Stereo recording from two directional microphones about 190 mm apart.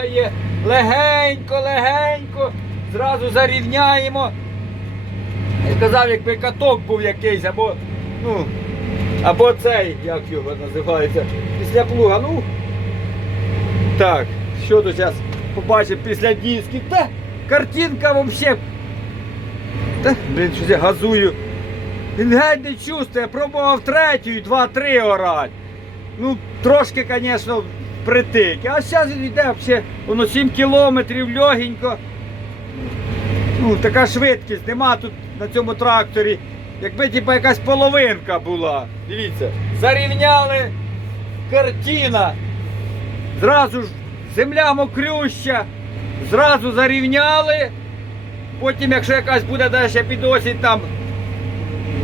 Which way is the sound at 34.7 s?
15° left (ahead or behind).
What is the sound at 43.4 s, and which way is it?
Speech, 10° left (ahead or behind).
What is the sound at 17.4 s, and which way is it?
A man's voice, 10° left (ahead or behind).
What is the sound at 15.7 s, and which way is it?
A man's voice, 10° left (ahead or behind).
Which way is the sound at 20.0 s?
15° left (ahead or behind).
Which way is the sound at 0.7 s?
15° right (ahead or behind).